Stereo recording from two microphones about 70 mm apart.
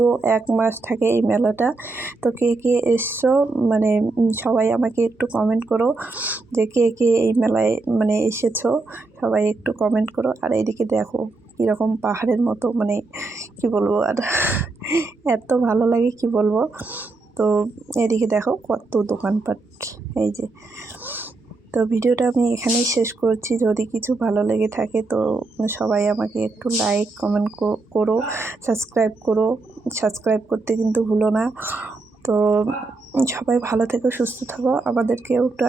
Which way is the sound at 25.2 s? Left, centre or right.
Right.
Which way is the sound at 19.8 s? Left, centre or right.
Right.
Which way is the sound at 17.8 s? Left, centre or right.
Right.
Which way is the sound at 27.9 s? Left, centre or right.
Right.